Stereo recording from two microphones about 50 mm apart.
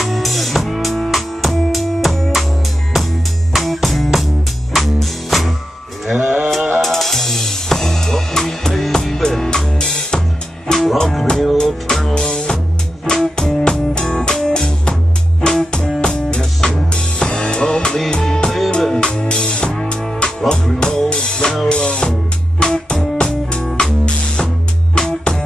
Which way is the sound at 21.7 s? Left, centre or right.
Centre.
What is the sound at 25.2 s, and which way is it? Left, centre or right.
Music, centre.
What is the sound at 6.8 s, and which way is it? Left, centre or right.
Music, centre.